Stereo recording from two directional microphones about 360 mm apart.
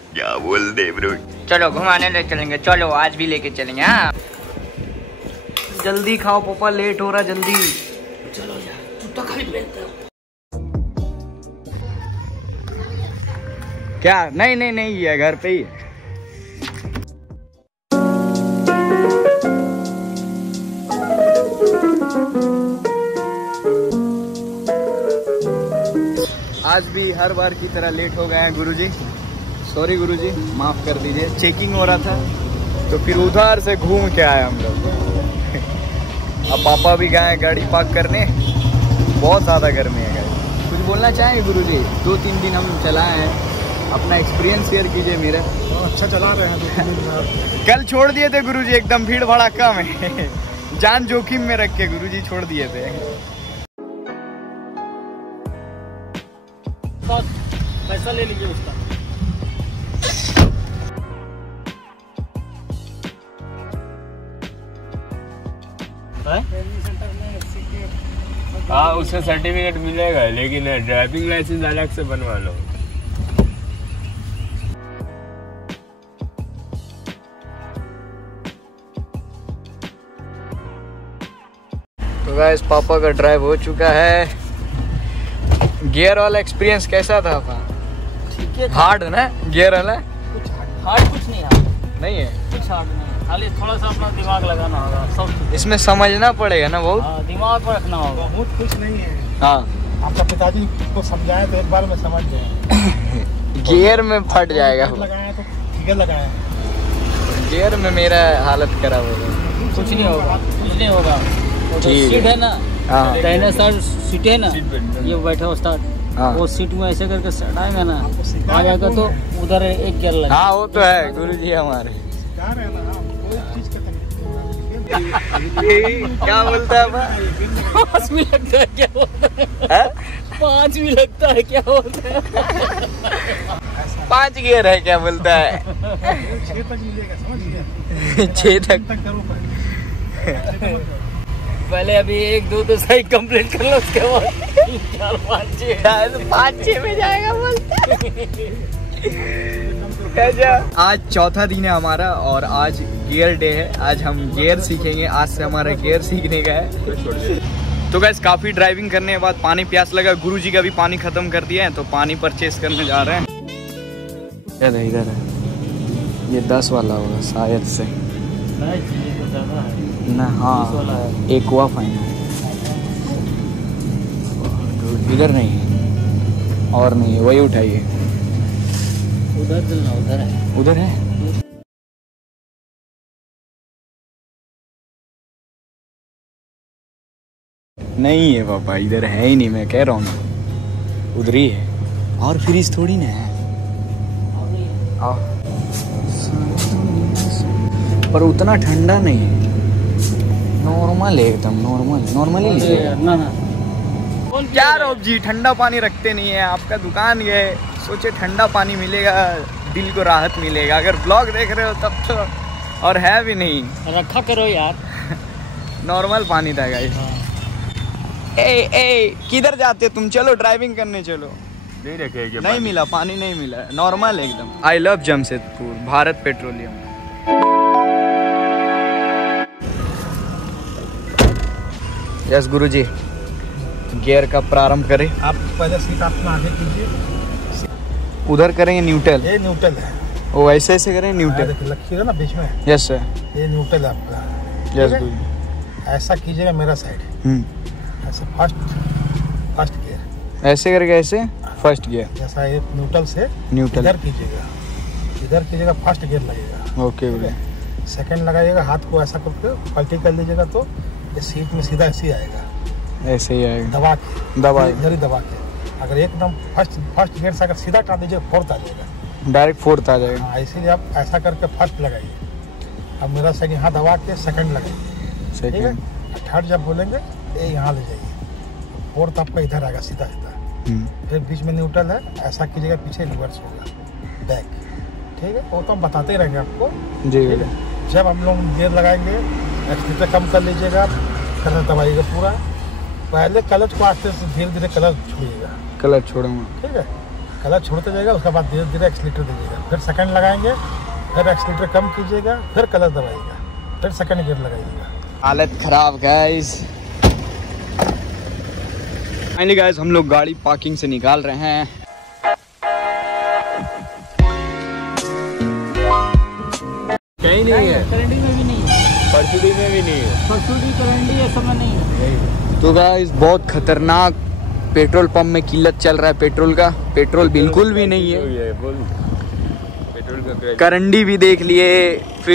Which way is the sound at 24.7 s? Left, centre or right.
Centre.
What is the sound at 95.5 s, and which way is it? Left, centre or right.
Speech, centre.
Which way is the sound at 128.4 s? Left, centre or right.
Right.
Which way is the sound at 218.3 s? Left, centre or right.
Centre.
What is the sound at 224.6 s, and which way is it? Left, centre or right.
Speech, centre.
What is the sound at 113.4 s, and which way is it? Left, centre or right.
Speech, centre.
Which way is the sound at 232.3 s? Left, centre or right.
Centre.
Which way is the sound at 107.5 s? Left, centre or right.
Centre.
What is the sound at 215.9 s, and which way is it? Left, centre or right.
Speech, centre.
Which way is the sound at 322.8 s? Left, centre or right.
Centre.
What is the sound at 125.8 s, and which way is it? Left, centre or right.
A man's voice, centre.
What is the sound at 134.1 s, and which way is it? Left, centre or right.
A man's voice, centre.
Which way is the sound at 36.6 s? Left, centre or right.
Centre.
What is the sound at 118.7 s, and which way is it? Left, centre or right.
Speech, centre.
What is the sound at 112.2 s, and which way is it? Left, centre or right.
Speech, centre.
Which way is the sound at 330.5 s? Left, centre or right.
Centre.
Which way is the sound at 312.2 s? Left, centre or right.
Centre.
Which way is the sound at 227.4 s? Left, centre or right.
Centre.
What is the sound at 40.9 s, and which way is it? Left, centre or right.
Speech, centre.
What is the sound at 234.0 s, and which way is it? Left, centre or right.
Speech, centre.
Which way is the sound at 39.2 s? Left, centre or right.
Centre.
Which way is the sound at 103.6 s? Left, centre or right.
Centre.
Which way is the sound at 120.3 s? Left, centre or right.
Centre.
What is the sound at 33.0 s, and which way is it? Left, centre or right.
Speech, centre.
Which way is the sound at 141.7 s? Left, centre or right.
Centre.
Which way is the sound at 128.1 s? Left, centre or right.
Centre.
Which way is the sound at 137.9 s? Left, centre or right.
Centre.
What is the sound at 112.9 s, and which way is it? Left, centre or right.
Speech, centre.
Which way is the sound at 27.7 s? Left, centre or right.
Centre.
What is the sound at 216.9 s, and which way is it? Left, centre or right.
Vehicle, left.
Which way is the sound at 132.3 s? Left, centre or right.
Centre.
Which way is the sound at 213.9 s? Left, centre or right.
Left.